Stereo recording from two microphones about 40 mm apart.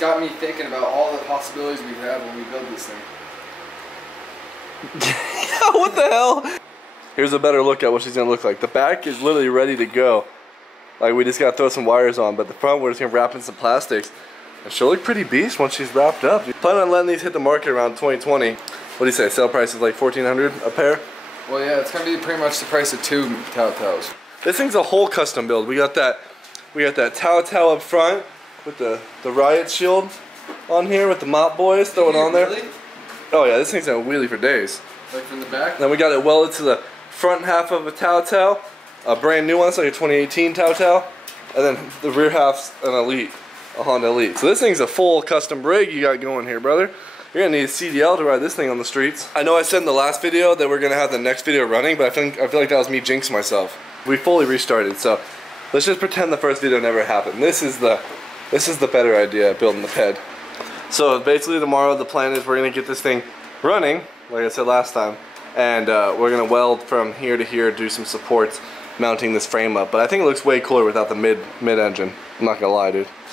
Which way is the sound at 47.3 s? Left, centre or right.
Centre.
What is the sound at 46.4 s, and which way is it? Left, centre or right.
Speech, centre.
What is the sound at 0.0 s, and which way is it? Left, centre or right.
Speech, centre.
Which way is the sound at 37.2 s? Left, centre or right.
Centre.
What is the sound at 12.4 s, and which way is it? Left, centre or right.
Speech, left.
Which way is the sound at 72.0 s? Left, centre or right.
Centre.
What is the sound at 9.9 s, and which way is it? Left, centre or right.
A man's voice, left.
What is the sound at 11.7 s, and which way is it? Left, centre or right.
Speech, centre.